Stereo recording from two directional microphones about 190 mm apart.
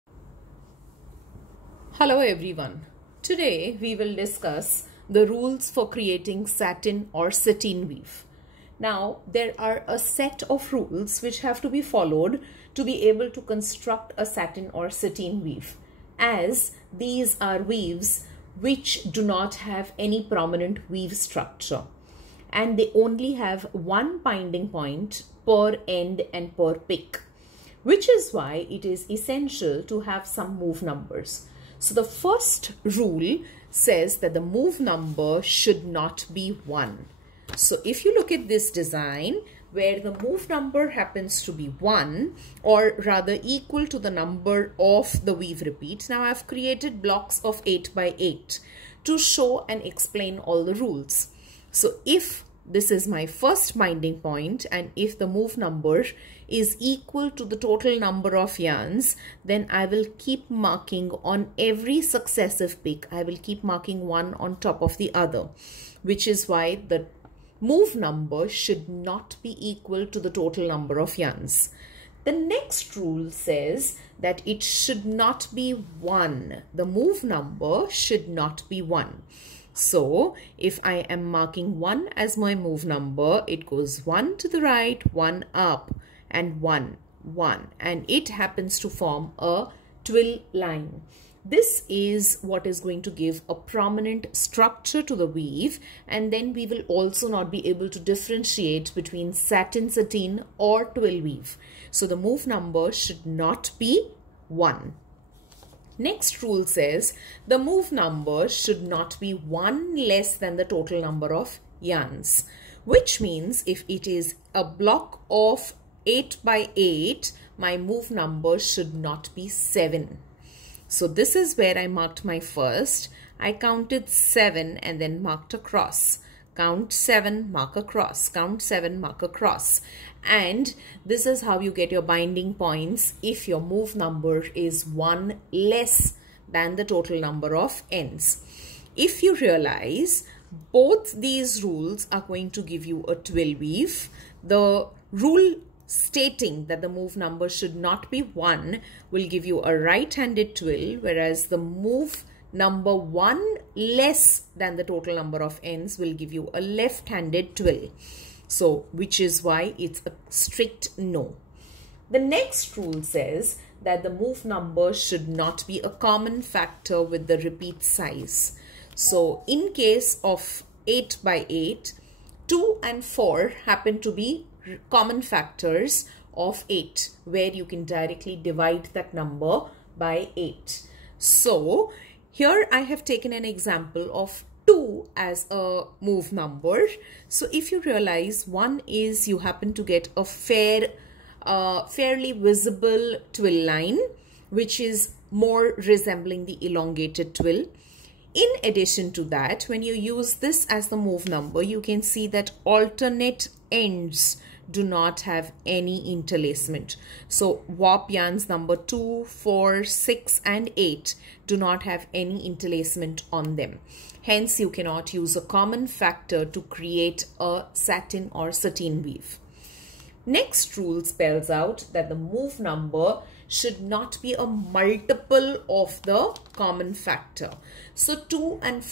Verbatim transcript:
Hello everyone. Today we will discuss the rules for creating satin or sateen weave. Now there are a set of rules which have to be followed to be able to construct a satin or sateen weave, as these are weaves which do not have any prominent weave structure and they only have one binding point per end and per pick, which is why it is essential to have some move numbers. So the first rule says that the move number should not be one. So if you look at this design where the move number happens to be one, or rather equal to the number of the weave repeat. Now I've created blocks of eight by eight to show and explain all the rules. So if this is my first binding point and if the move number is equal to the total number of yarns, then I will keep marking on every successive pick. I will keep marking one on top of the other, which is why the move number should not be equal to the total number of yarns. The next rule says that it should not be one. The move number should not be one. So if I am marking one as my move number, it goes one to the right, one up, and one, one, and it happens to form a twill line. This is what is going to give a prominent structure to the weave, and then we will also not be able to differentiate between satin sateen or twill weave. So the move number should not be one. Next rule says the move number should not be one less than the total number of yarns, which means if it is a block of eight by eight, my move number should not be seven. So this is where I marked my first. I counted seven and then marked a cross. Count seven, mark a cross. Count seven, mark a cross. And this is how you get your binding points if your move number is one less than the total number of ends. If you realize both these rules are going to give you a twill weave, the rule stating that the move number should not be one will give you a right-handed twill, whereas the move number one less than the total number of ends will give you a left-handed twill. So, which is why it's a strict no. The next rule says that the move number should not be a common factor with the repeat size. So, in case of eight by eight, two and four happen to be common factors of eight, where you can directly divide that number by eight. So, here I have taken an example of two as a move number. So if you realize one is you happen to get a fair, uh, fairly visible twill line, which is more resembling the elongated twill. In addition to that, when you use this as the move number, you can see that alternate ends do not have any interlacement. So warp yarns number two, four, six and eight do not have any interlacement on them. Hence, you cannot use a common factor to create a satin or sateen weave. Next rule spells out that the move number should not be a multiple of the common factor. So two and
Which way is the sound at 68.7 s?
45° right (ahead or behind).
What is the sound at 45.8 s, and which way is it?
A woman's voice, 55° right (ahead or behind).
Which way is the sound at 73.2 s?
40° right (ahead or behind).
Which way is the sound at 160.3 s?
50° right (ahead or behind).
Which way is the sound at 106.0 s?
50° right (ahead or behind).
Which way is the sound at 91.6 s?
40° right (ahead or behind).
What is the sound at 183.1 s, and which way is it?
Speech, 50° right (ahead or behind).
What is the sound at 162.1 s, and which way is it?
A woman's voice, 40° right (ahead or behind).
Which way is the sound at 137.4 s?
50° right (ahead or behind).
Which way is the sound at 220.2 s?
50° right (ahead or behind).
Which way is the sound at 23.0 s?
40° right (ahead or behind).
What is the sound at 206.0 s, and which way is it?
A woman's voice, 50° right (ahead or behind).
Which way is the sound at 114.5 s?
50° right (ahead or behind).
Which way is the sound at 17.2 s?
45° right (ahead or behind).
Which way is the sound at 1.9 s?
45° right (ahead or behind).